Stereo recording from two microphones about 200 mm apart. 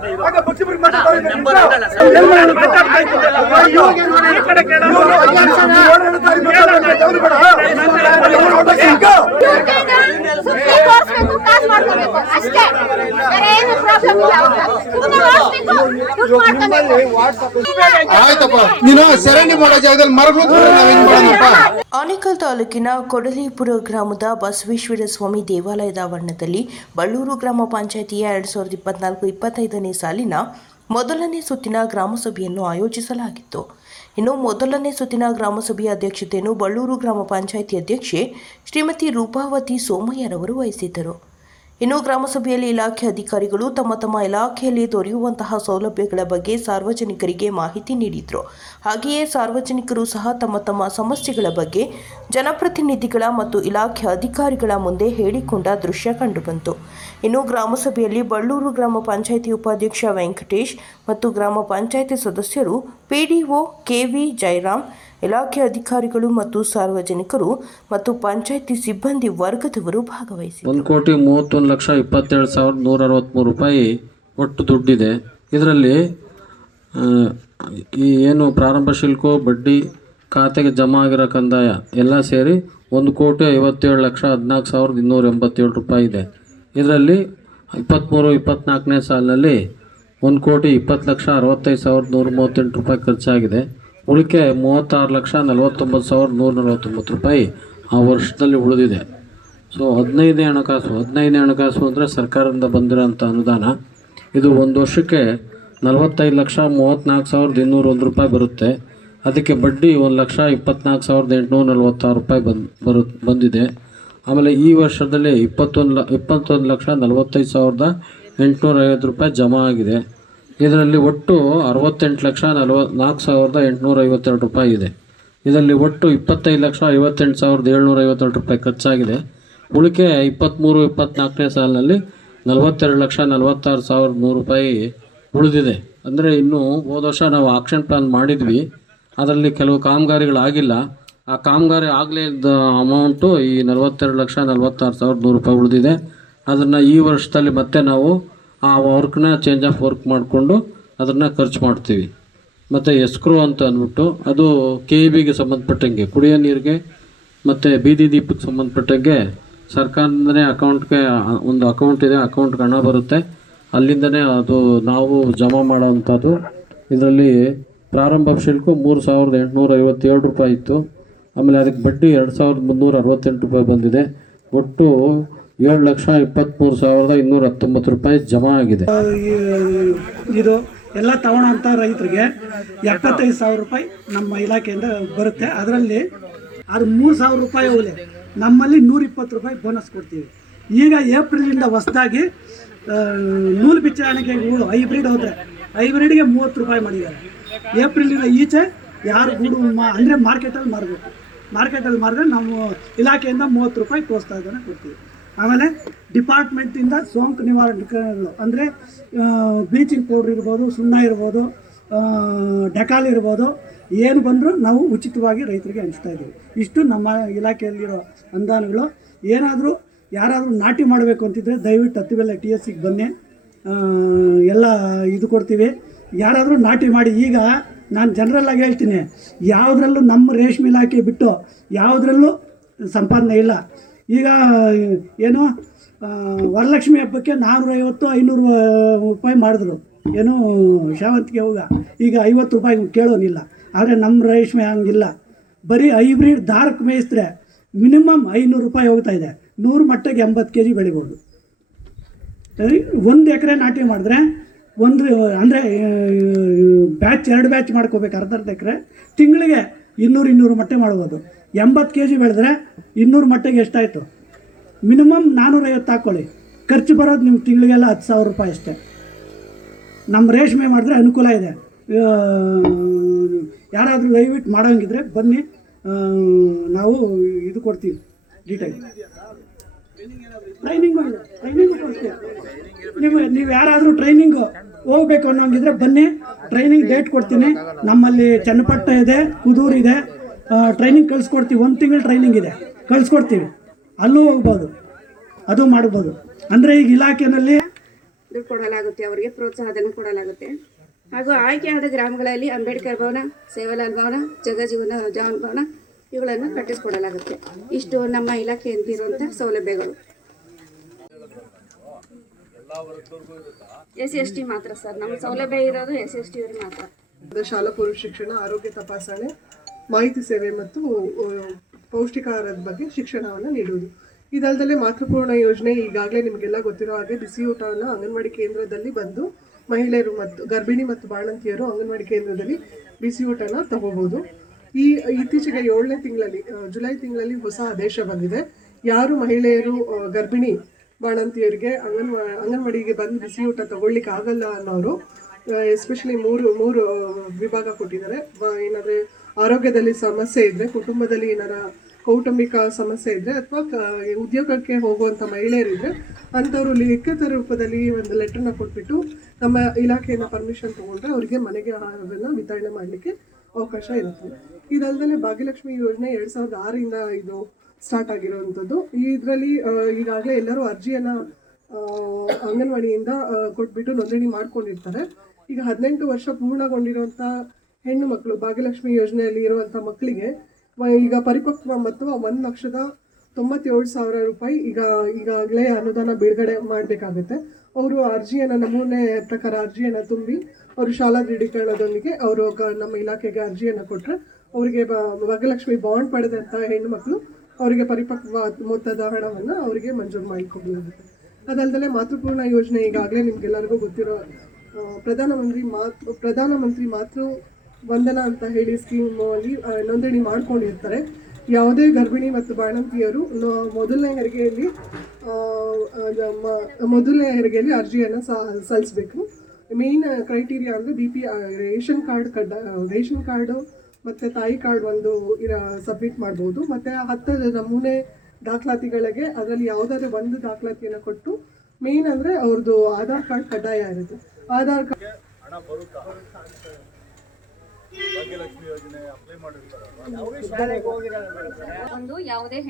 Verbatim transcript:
ಆನೇಕಲ್ ತಾಲೂಕಿನ ಕೊಡಲಿಪುರ ಗ್ರಾಮದ ಬಸವೇಶ್ವರ ಸ್ವಾಮಿ ದೇವಾಲಯದ ಆವರಣದಲ್ಲಿ ಬಳ್ಳೂರು ಗ್ರಾಮ ಪಂಚಾಯಿತಿಯ ಎರಡ್ ಸಾವಿರದ ಇಪ್ಪತ್ನಾಲ್ಕು ಇಪ್ಪತ್ತೈದನೇ ಸಾಲಿನ ಮೊದಲನೇ ಸುತ್ತಿನ ಗ್ರಾಮಸಭೆಯನ್ನು ಆಯೋಜಿಸಲಾಗಿತ್ತು. ಇನ್ನು ಮೊದಲನೇ ಸುತ್ತಿನ ಗ್ರಾಮಸಭೆಯ ಅಧ್ಯಕ್ಷತೆಯನ್ನು ಬಳ್ಳೂರು ಗ್ರಾಮ ಪಂಚಾಯಿತಿ ಅಧ್ಯಕ್ಷೆ ಶ್ರೀಮತಿ ರೂಪಾವತಿ ಸೋಮಯ್ಯರವರು ವಹಿಸಿದ್ದರು. ಇನ್ನು ಗ್ರಾಮಸಭೆಯಲ್ಲಿ ಇಲಾಖೆ ಅಧಿಕಾರಿಗಳು ತಮ್ಮ ತಮ್ಮ ಇಲಾಖೆಯಲ್ಲಿ ದೊರೆಯುವಂತಹ ಸೌಲಭ್ಯಗಳ ಬಗ್ಗೆ ಸಾರ್ವಜನಿಕರಿಗೆ ಮಾಹಿತಿ ನೀಡಿದರು. ಹಾಗೆಯೇ ಸಾರ್ವಜನಿಕರು ಸಹ ತಮ್ಮ ತಮ್ಮ ಸಮಸ್ಯೆಗಳ ಬಗ್ಗೆ ಜನಪ್ರತಿನಿಧಿಗಳ ಮತ್ತು ಇಲಾಖೆ ಅಧಿಕಾರಿಗಳ ಮುಂದೆ ಹೇಳಿಕೊಂಡ ದೃಶ್ಯ ಕಂಡುಬಂತು. ಇನ್ನು ಗ್ರಾಮಸಭೆಯಲ್ಲಿ ಬಳ್ಳೂರು ಗ್ರಾಮ ಪಂಚಾಯಿತಿ ಉಪಾಧ್ಯಕ್ಷ ವೆಂಕಟೇಶ್ ಮತ್ತು ಗ್ರಾಮ ಪಂಚಾಯಿತಿ ಸದಸ್ಯರು, ಪಿಡಿಒ ಕೆವಿ ಜಯರಾಮ್, ಇಲಾಖೆ ಅಧಿಕಾರಿಗಳು ಮತ್ತು ಸಾರ್ವಜನಿಕರು ಮತ್ತು ಪಂಚಾಯಿತಿ ಸಿಬ್ಬಂದಿ ವರ್ಗದವರು ಭಾಗವಹಿಸಿದರು. ಒಂದು ಕೋಟಿ ಮೂವತ್ತೊಂದು ಲಕ್ಷ ಇಪ್ಪತ್ತೇಳು ಸಾವಿರದ ನೂರ ಅರವತ್ತ್ಮೂರು ರೂಪಾಯಿ ಒಟ್ಟು ದುಡ್ಡಿದೆ. ಇದರಲ್ಲಿ ಈ ಏನು ಪ್ರಾರಂಭ ಶುಲ್ಕ, ಬಡ್ಡಿ, ಖಾತೆಗೆ ಜಮಾ ಆಗಿರೋ ಕಂದಾಯ ಎಲ್ಲ ಸೇರಿ ಒಂದು ಕೋಟಿ ಐವತ್ತೇಳು ಲಕ್ಷ ಹದಿನಾಲ್ಕು ಸಾವಿರದ ಇನ್ನೂರ ಎಂಬತ್ತೇಳು ರೂಪಾಯಿ ಇದೆ. ಇದರಲ್ಲಿ ಇಪ್ಪತ್ತ್ಮೂರು ಇಪ್ಪತ್ತ್ನಾಲ್ಕನೇ ಸಾಲಿನಲ್ಲಿ ಒಂದು ಕೋಟಿ ಇಪ್ಪತ್ತು ಲಕ್ಷ ಅರವತ್ತೈದು ಸಾವಿರದ ನೂರ ಮೂವತ್ತೆಂಟು ರೂಪಾಯಿ ಖರ್ಚಾಗಿದೆ. ಉಳಿಕೆ ಮೂವತ್ತಾರು ಲಕ್ಷ ನಲವತ್ತೊಂಬತ್ತು ಸಾವಿರದ ನೂರ ನಲವತ್ತೊಂಬತ್ತು ರೂಪಾಯಿ ಆ ವರ್ಷದಲ್ಲಿ ಉಳಿದಿದೆ. ಸೊ ಹದಿನೈದನೇ ಹಣಕಾಸು ಹದಿನೈದನೇ ಹಣಕಾಸು ಅಂದರೆ ಸರ್ಕಾರದಿಂದ ಬಂದಿರೋಂಥ ಅನುದಾನ. ಇದು ಒಂದು ವರ್ಷಕ್ಕೆ ನಲವತ್ತೈದು ಲಕ್ಷ ಮೂವತ್ತ್ನಾಲ್ಕು ಸಾವಿರದ ಇನ್ನೂರ ಒಂದು ರೂಪಾಯಿ ಬರುತ್ತೆ. ಅದಕ್ಕೆ ಬಡ್ಡಿ ಒಂದು ಲಕ್ಷ ಇಪ್ಪತ್ತ್ನಾಲ್ಕು ಸಾವಿರದ ಎಂಟುನೂರ ನಲ್ವತ್ತಾರು ರೂಪಾಯಿ ಬಂದು ಬರು ಬಂದಿದೆ. ಆಮೇಲೆ ಈ ವರ್ಷದಲ್ಲಿ ಇಪ್ಪತ್ತೊಂದು ಲ ಇಪ್ಪತ್ತೊಂದು ಲಕ್ಷ ನಲವತ್ತೈದು ಸಾವಿರದ ಎಂಟುನೂರ ಐವತ್ತು ರೂಪಾಯಿ ಜಮಾ ಆಗಿದೆ. ಇದರಲ್ಲಿ ಒಟ್ಟು ಅರವತ್ತೆಂಟು ಲಕ್ಷ ನಲವ ನಾಲ್ಕು ಸಾವಿರದ ಎಂಟುನೂರ ಐವತ್ತೆರಡು ರೂಪಾಯಿ ಇದೆ. ಇದರಲ್ಲಿ ಒಟ್ಟು ಇಪ್ಪತ್ತೈದು ಲಕ್ಷ ಐವತ್ತೆಂಟು ಸಾವಿರದ ಏಳ್ನೂರ ಐವತ್ತೆರಡು ರೂಪಾಯಿ ಖರ್ಚಾಗಿದೆ. ಉಳಿಕೆ ಇಪ್ಪತ್ತ್ಮೂರು ಇಪ್ಪತ್ತ್ನಾಲ್ಕನೇ ಸಾಲಿನಲ್ಲಿ ನಲವತ್ತೆರಡು ಲಕ್ಷ ನಲವತ್ತಾರು ಸಾವಿರದ ನೂರು ರೂಪಾಯಿ ಉಳಿದಿದೆ. ಅಂದರೆ ಇನ್ನೂ ಹೋದ ವರ್ಷ ನಾವು ಆಕ್ಷನ್ ಪ್ಲಾನ್ ಮಾಡಿದ್ವಿ, ಅದರಲ್ಲಿ ಕೆಲವು ಕಾಮಗಾರಿಗಳಾಗಿಲ್ಲ. ಆ ಕಾಮಗಾರಿ ಆಗಲೇ ಇದ್ದ ಅಮೌಂಟು ಈ ನಲವತ್ತೆರಡು ಲಕ್ಷ ನಲವತ್ತಾರು ಸಾವಿರದ ನೂರು ರೂಪಾಯಿ ಉಳಿದಿದೆ. ಅದನ್ನು ಈ ವರ್ಷದಲ್ಲಿ ಮತ್ತೆ ನಾವು ಆ ವರ್ಕ್ನ ಚೇಂಜ್ ಆಫ್ ವರ್ಕ್ ಮಾಡಿಕೊಂಡು ಅದನ್ನು ಖರ್ಚು ಮಾಡ್ತೀವಿ. ಮತ್ತು ಎಸ್ಕ್ರೋ ಅಂತ ಅಂದ್ಬಿಟ್ಟು ಅದು ಕೆ ಇ ಬಿಗೆ ಸಂಬಂಧಪಟ್ಟಂಗೆ, ಕುಡಿಯೋ ನೀರಿಗೆ ಮತ್ತು ಬೀದಿ ದೀಪಕ್ಕೆ ಸಂಬಂಧಪಟ್ಟಂಗೆ ಸರ್ಕಾರದಿಂದನೇ ಅಕೌಂಟ್ಗೆ ಒಂದು ಅಕೌಂಟ್ ಇದೆ, ಅಕೌಂಟ್ಗೆ ಹಣ ಬರುತ್ತೆ, ಅಲ್ಲಿಂದನೇ ಅದು ನಾವು ಜಮಾ ಮಾಡೋವಂಥದ್ದು. ಇದರಲ್ಲಿ ಪ್ರಾರಂಭ ಶುಲ್ಕ ಮೂರು ಸಾವಿರದ ಎಂಟುನೂರ ಐವತ್ತೇಳು ರೂಪಾಯಿ ಇತ್ತು. ಆಮೇಲೆ ಅದಕ್ಕೆ ಬಡ್ಡಿ ಎರಡು ಸಾವಿರದ ಮುನ್ನೂರ ಅರವತ್ತೆಂಟು ರೂಪಾಯಿ ಬಂದಿದೆ. ಒಟ್ಟು ಏಳು ಲಕ್ಷ ಇಪ್ಪತ್ತ್ಮೂರು ಸಾವಿರದ ಇನ್ನೂರ ಹತ್ತೊಂಬತ್ತು ರೂಪಾಯಿ ಜಮಾ ಆಗಿದೆ. ಇದು ಎಲ್ಲ ತಗೊಳ್ಳೋಂಥ ರೈತರಿಗೆ ಎಪ್ಪತ್ತೈದು ಸಾವಿರ ರೂಪಾಯಿ ನಮ್ಮ ಇಲಾಖೆಯಿಂದ ಬರುತ್ತೆ. ಅದರಲ್ಲಿ ಅದು ಮೂರು ಸಾವಿರ ರೂಪಾಯಿ ಹೋಗಲಿ, ನಮ್ಮಲ್ಲಿ ನೂರ ಇಪ್ಪತ್ತು ರೂಪಾಯಿ ಬೋನಸ್ ಕೊಡ್ತೀವಿ. ಈಗ ಏಪ್ರಿಲಿಂದ ಹೊಸದಾಗಿ ನೂಲು ಬಿಚ್ಚಾಣಿಕೆಗೆ ಗೂಡು ಹೈಬ್ರಿಡ್ ಹೋದರೆ ಹೈಬ್ರಿಡ್ಗೆ ಮೂವತ್ತು ರೂಪಾಯಿ ಮಾಡಿದ್ದಾರೆ. ಏಪ್ರಿಲಿಂದ ಈಚೆ ಯಾರು ಗೂಡು ಮಾ ಅಂದರೆ ಮಾರ್ಕೆಟಲ್ಲಿ ಮಾರಬೇಕು, ಮಾರ್ಕೆಟಲ್ಲಿ ಮಾರಿದ್ರೆ ನಾವು ಇಲಾಖೆಯಿಂದ ಮೂವತ್ತು ರೂಪಾಯಿ ಪ್ರೋತ್ಸಾಹನ ಕೊಡ್ತೀವಿ. ಆಮೇಲೆ ಡಿಪಾರ್ಟ್ಮೆಂಟಿಂದ ಸೋಂಕು ನಿವಾರಕಗಳು ಅಂದರೆ ಬ್ಲೀಚಿಂಗ್ ಪೌಡ್ರ್ ಇರ್ಬೋದು, ಸುಣ್ಣ ಇರ್ಬೋದು, ಡೆಕಾಲ್ ಇರ್ಬೋದು, ಏನು ಬಂದರೂ ನಾವು ಉಚಿತವಾಗಿ ರೈತರಿಗೆ ಹಂಚ್ತಾ ಇದ್ದೀವಿ. ಇಷ್ಟು ನಮ್ಮ ಇಲಾಖೆಯಲ್ಲಿರೋ ಅನುದಾನಗಳು. ಏನಾದರೂ ಯಾರಾದರೂ ನಾಟಿ ಮಾಡಬೇಕು ಅಂತಿದ್ರೆ ದಯವಿಟ್ಟು ಹತ್ತಿಬೆಲೆ ಟಿ ಎಸ್ ಸಿಗೆ ಬನ್ನಿ, ಎಲ್ಲ ಇದು ಕೊಡ್ತೀವಿ. ಯಾರಾದರೂ ನಾಟಿ ಮಾಡಿ, ಈಗ ನಾನು ಜನರಲ್ಲಾಗಿ ಹೇಳ್ತೀನಿ, ಯಾವುದ್ರಲ್ಲೂ ನಮ್ಮ ರೇಷ್ಮೆ ಇಲಾಖೆ ಬಿಟ್ಟು ಯಾವುದ್ರಲ್ಲೂ ಸಂಪಾದನೆ ಇಲ್ಲ. ಈಗ ಏನು ವರಲಕ್ಷ್ಮಿ ಹಬ್ಬಕ್ಕೆ ನಾನ್ನೂರೈವತ್ತು ಐನೂರು ರೂಪಾಯಿ ಮಾಡಿದ್ರು ಏನು ಶಾವಂತಿಗೆ ಹೂವು, ಈಗ ಐವತ್ತು ರೂಪಾಯಿ ಕೇಳೋನಿಲ್ಲ. ಆದರೆ ನಮ್ಮ ರೇಷ್ಮೆ ಹಂಗಿಲ್ಲ, ಬರೀ ಹೈಬ್ರಿಡ್ ದಾರಕ್ಕೆ ಮೇಯಿಸಿದ್ರೆ ಮಿನಿಮಮ್ ಐನೂರು ರೂಪಾಯಿ ಹೋಗ್ತಾಯಿದೆ. ನೂರು ಮಟ್ಟಿಗೆ ಎಂಬತ್ತು ಕೆ ಜಿ ಬೆಳಿಬೋದು. ಒಂದು ಎಕರೆ ನಾಟಿ ಮಾಡಿದ್ರೆ ಒಂದು ಅಂದರೆ ಬ್ಯಾಚ್ ಎರಡು ಬ್ಯಾಚ್ ಮಾಡ್ಕೋಬೇಕು, ಅರ್ಧ ಅರ್ಧ ಎಕರೆ ತಿಂಗಳಿಗೆ ಇನ್ನೂರು ಇನ್ನೂರು ಮಟ್ಟೆ ಮಾಡ್ಬೋದು. ಎಂಬತ್ತು ಕೆ ಜಿ ಬೆಳೆದ್ರೆ ಇನ್ನೂರು ಮಟ್ಟಿಗೆ ಎಷ್ಟಾಯಿತು? ಮಿನಿಮಮ್ ನಾನ್ನೂರೈವತ್ತು ಹಾಕ್ಕೊಳ್ಳಿ, ಖರ್ಚು ಬರೋದು ನಿಮ್ಮ ತಿಂಗಳಿಗೆಲ್ಲ ಹತ್ತು ಸಾವಿರ ರೂಪಾಯಿ ಅಷ್ಟೇ. ನಮ್ಮ ರೇಷ್ಮೆ ಮಾಡಿದ್ರೆ ಅನುಕೂಲ ಇದೆ. ಯಾರಾದರೂ ದಯವಿಟ್ಟು ಮಾಡೋಂಗಿದ್ರೆ ಬನ್ನಿ, ನಾವು ಇದು ಕೊಡ್ತೀವಿ ಡೀಟೇಲ್. ಟ್ರೈನಿಂಗು ಇದೆ, ಟ್ರೈನಿಂಗು ಕೊಡ್ತೀವಿ. ನೀವು ನೀವು ಯಾರಾದರೂ ಟ್ರೈನಿಂಗು ಹೋಗ್ಬೇಕು ಅನ್ನೋಂಗಿದ್ರೆ ಬನ್ನಿ, ಟ್ರೈನಿಂಗ್ ಡೇಟ್ ಕೊಡ್ತೀನಿ. ನಮ್ಮಲ್ಲಿ ಚನ್ನಪಟ್ಟ ಇದೆ, ಕುದೂರು ಇದೆ, ಟ್ರೈನಿಂಗ್ ಕಳಿಸ್ಕೊಡ್ತೀವಿ. ಒಂದು ತಿಂಗಳು ಟ್ರೈನಿಂಗ್ ಇದೆ, ಕಳಿಸ್ಕೊಡ್ತೀವಿ. ಅಲ್ಲೂ ಹೋಗ್ಬೋದು, ಅದು ಮಾಡ್ಬೋದು. ಅಂದರೆ ಈಗ ಇಲಾಖೆಯಲ್ಲಿ ಕೊಡಲಾಗುತ್ತೆ, ಅವರಿಗೆ ಪ್ರೋತ್ಸಾಹಧನ ಕೊಡಲಾಗುತ್ತೆ. ಹಾಗೂ ಆಯ್ಕೆಯಾದ ಗ್ರಾಮಗಳಲ್ಲಿ ಅಂಬೇಡ್ಕರ್ ಭವನ, ಸೇವಾಲಾಲ್ ಭವನ, ಜಗಜೀವನ ಜವಾನ್ ಭವನ ಇವುಗಳನ್ನು ಕಟ್ಟಿಸಿಕೊಡಲಾಗುತ್ತೆ. ಇಷ್ಟು ನಮ್ಮ ಇಲಾಖೆಯಂತಿರುವಂಥ ಸೌಲಭ್ಯಗಳು. ಎಸ್ ಸಿ ಎಸ್ ಟಿ ಮಾತ್ರ ಸರ್, ನಮ್ಮ ಸೌಲಭ್ಯ ಇರೋದು ಎಸ್ ಸಿ ಎಸ್ ಟಿ ಅವರಿಗೆ ಮಾತ್ರ. ಶಾಲಾ ಪೂರ್ವ ಶಿಕ್ಷಣ, ಆರೋಗ್ಯ ತಪಾಸಣೆ, ಮಾಹಿತಿ ಸೇವೆ ಮತ್ತು ಪೌಷ್ಟಿಕಾಹಾರದ ಬಗ್ಗೆ ಶಿಕ್ಷಣವನ್ನು ನೀಡುವುದು. ಇದಲ್ಲದೆ ಮಾತೃಪೂರ್ಣ ಯೋಜನೆ ಈಗಾಗಲೇ ನಿಮಗೆಲ್ಲ ಗೊತ್ತಿರೋ ಹಾಗೆ ಬಿಸಿ ಊಟವನ್ನು ಅಂಗನವಾಡಿ ಕೇಂದ್ರದಲ್ಲಿ ಬಂದು ಮಹಿಳೆಯರು ಮತ್ತು ಗರ್ಭಿಣಿ ಮತ್ತು ಬಾಣಂತಿಯರು ಅಂಗನವಾಡಿ ಕೇಂದ್ರದಲ್ಲಿ ಬಿಸಿ ಊಟನ ತಗೋಬೋದು. ಈ ಇತ್ತೀಚೆಗೆ ಏಳನೇ ತಿಂಗಳಲ್ಲಿ ಜುಲೈ ತಿಂಗಳಲ್ಲಿ ಹೊಸ ಆದೇಶ ಬಂದಿದೆ. ಯಾರು ಮಹಿಳೆಯರು ಗರ್ಭಿಣಿ ಬಾಣಂತಿಯರಿಗೆ ಅಂಗನವಾ ಅಂಗನವಾಡಿಗೆ ಬಂದು ಬಿಸಿ ಊಟ ತಗೊಳ್ಳಿಕ್ಕೆ ಆಗಲ್ಲ ಅನ್ನೋರು ಎಸ್ಪೆಷಲಿ ಮೂರು ಮೂರು ವಿಭಾಗ ಕೊಟ್ಟಿದ್ದಾರೆ. ಏನಾದರೆ ಆರೋಗ್ಯದಲ್ಲಿ ಸಮಸ್ಯೆ ಇದ್ದರೆ, ಕುಟುಂಬದಲ್ಲಿ ಏನಾರ ಕೌಟುಂಬಿಕ ಸಮಸ್ಯೆ ಇದ್ದರೆ, ಅಥವಾ ಉದ್ಯೋಗಕ್ಕೆ ಹೋಗುವಂಥ ಮಹಿಳೆಯರಿದ್ದರೆ ಅಂಥವರು ಲಿಖಿತ ರೂಪದಲ್ಲಿ ಒಂದು ಲೆಟ್ರನ್ನ ಕೊಟ್ಬಿಟ್ಟು ನಮ್ಮ ಇಲಾಖೆಯಿಂದ ಪರ್ಮಿಷನ್ ತೊಗೊಂಡ್ರೆ ಅವರಿಗೆ ಮನೆಗೆ ಆಹಾರವನ್ನು ವಿತರಣೆ ಮಾಡಲಿಕ್ಕೆ ಅವಕಾಶ ಇರುತ್ತೆ. ಇದಲ್ಲದೆ ಭಾಗ್ಯಲಕ್ಷ್ಮಿ ಯೋಜನೆ ಎರಡು ಸಾವಿರದ ಆರರಿಂದ ಇದು ಸ್ಟಾರ್ಟ್ ಆಗಿರುವಂಥದ್ದು. ಇದರಲ್ಲಿ ಈಗಾಗಲೇ ಎಲ್ಲರೂ ಅರ್ಜಿಯನ್ನು ಅಂಗನವಾಡಿಯಿಂದ ಕೊಟ್ಬಿಟ್ಟು ನೋಂದಣಿ ಮಾಡ್ಕೊಂಡಿರ್ತಾರೆ. ಈಗ ಹದಿನೆಂಟು ವರ್ಷ ಪೂರ್ಣಗೊಂಡಿರುವಂಥ ಹೆಣ್ಣು ಮಕ್ಕಳು ಭಾಗ್ಯಲಕ್ಷ್ಮಿ ಯೋಜನೆಯಲ್ಲಿ ಇರುವಂಥ ಮಕ್ಕಳಿಗೆ ಈಗ ಪರಿಪಕ್ವ ಮತ್ತು ಒಂದು ಲಕ್ಷದ ತೊಂಬತ್ತೇಳು ಸಾವಿರ ರೂಪಾಯಿ ಈಗ ಈಗಾಗಲೇ ಅನುದಾನ ಬಿಡುಗಡೆ ಮಾಡಬೇಕಾಗುತ್ತೆ. ಅವರು ಅರ್ಜಿಯನ್ನು ನಮೂನೆ ಪ್ರಕಾರ ಅರ್ಜಿಯನ್ನು ತುಂಬಿ ಅವರು ಶಾಲಾ ದೃಢೀಕರಣದೊಂದಿಗೆ ಅವರು ನಮ್ಮ ಇಲಾಖೆಗೆ ಅರ್ಜಿಯನ್ನು ಕೊಟ್ಟರೆ ಅವರಿಗೆ ಭಾಗ್ಯಲಕ್ಷ್ಮಿ ಬಾಂಡ್ ಪಡೆದಂಥ ಹೆಣ್ಣು ಮಕ್ಕಳು ಅವರಿಗೆ ಪರಿಪಕ್ವ ಮೊತ್ತದ ಹಣವನ್ನು ಅವರಿಗೆ ಮಂಜೂರು ಮಾಡಿಕೊಡಲಾಗುತ್ತೆ. ಅದಲ್ಲದೆ ಮಾತೃಪೂರ್ಣ ಯೋಜನೆ ಈಗಾಗಲೇ ನಿಮಗೆಲ್ಲರಿಗೂ ಗೊತ್ತಿರೋ ಪ್ರಧಾನಮಂತ್ರಿ ಮಾತೃ ಪ್ರಧಾನಮಂತ್ರಿ ಮಾತೃ ವಂದನ ಅಂತ ಹೇಳಿ ಸ್ಕೀಮಲ್ಲಿ ನೋಂದಣಿ ಮಾಡ್ಕೊಂಡಿರ್ತಾರೆ. ಯಾವುದೇ ಗರ್ಭಿಣಿ ಮತ್ತು ಬಾಣಂತಿಯರು ಮೊದಲನೇ ಹೆರಿಗೆಯಲ್ಲಿ ಮೊದಲನೇ ಹೆರಿಗೆಯಲ್ಲಿ ಅರ್ಜಿಯನ್ನು ಸಲ್ಲಿಸಬೇಕು. ಮೇನ್ ಕ್ರೈಟೀರಿಯಾ ಅಂದರೆ B P ration card ಕಡ್ಡ ration card ಮತ್ತು ತಾಯಿ ಕಾರ್ಡ್ ಒಂದು ಇರ ಸಬ್ಮಿಟ್ ಮಾಡ್ಬೋದು. ಮತ್ತು ಹತ್ತು ನಮೂನೆ ದಾಖಲಾತಿಗಳಿಗೆ ಅದರಲ್ಲಿ ಯಾವುದಾದ್ರೂ ಒಂದು ದಾಖಲಾತಿಯನ್ನು ಕೊಟ್ಟು ಮೇನ್ ಅಂದರೆ ಅವ್ರದ್ದು ಆಧಾರ್ ಕಾರ್ಡ್ ಕಡ್ಡಾಯ ಇರುತ್ತೆ. ಆಧಾರ್ ಕಾರ್ಡ್ ಹಣ ಬರುತ್ತಾ? ಭಾಗ್ಯಲಕ್ಷ್ಮಿ ಯೋಜನೆ ಅಪ್ಲೈ ಮಾಡಿರ್ತಾರಲ್ಲ, ಒಂದು ಯಾವುದೇ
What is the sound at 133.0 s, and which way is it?
Mantra, 30° left (ahead or behind).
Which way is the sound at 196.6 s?
75° right (ahead or behind).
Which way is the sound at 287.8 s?
40° left (ahead or behind).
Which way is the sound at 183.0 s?
35° left (ahead or behind).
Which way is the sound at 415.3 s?
35° left (ahead or behind).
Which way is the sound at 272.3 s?
45° left (ahead or behind).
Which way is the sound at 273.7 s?
40° left (ahead or behind).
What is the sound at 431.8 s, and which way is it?
A woman's voice, 35° left (ahead or behind).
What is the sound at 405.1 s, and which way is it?
A man's voice, 35° left (ahead or behind).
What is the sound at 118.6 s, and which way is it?
Speech, 85° right.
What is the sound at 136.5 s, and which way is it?
Mantra, 30° left (ahead or behind).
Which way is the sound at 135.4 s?
30° left (ahead or behind).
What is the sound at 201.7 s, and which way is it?
Speech, 90° right.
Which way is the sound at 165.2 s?
35° left (ahead or behind).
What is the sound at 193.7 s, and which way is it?
Speech, 90° right.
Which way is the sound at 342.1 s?
35° left (ahead or behind).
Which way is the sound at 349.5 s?
30° left (ahead or behind).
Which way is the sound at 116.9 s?
85° right.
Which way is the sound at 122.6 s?
90° right.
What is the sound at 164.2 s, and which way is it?
Speech, 90° right.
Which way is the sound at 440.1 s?
20° right (ahead or behind).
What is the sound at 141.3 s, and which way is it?
Speech, 90° right.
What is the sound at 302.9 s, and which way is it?
Speech, 35° left (ahead or behind).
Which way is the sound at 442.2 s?
55° left (ahead or behind).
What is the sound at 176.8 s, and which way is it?
Speech, 40° left (ahead or behind).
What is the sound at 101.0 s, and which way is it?
A man's voice, 30° left (ahead or behind).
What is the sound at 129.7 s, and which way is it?
Mantra, 30° left (ahead or behind).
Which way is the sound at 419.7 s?
35° left (ahead or behind).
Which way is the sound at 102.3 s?
90° right.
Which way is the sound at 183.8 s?
70° right (ahead or behind).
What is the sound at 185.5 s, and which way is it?
A woman's voice, 55° right (ahead or behind).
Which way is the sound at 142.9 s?
30° left (ahead or behind).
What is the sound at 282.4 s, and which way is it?
A man's voice, 65° right (ahead or behind).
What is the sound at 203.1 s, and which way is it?
A man's voice, 75° right (ahead or behind).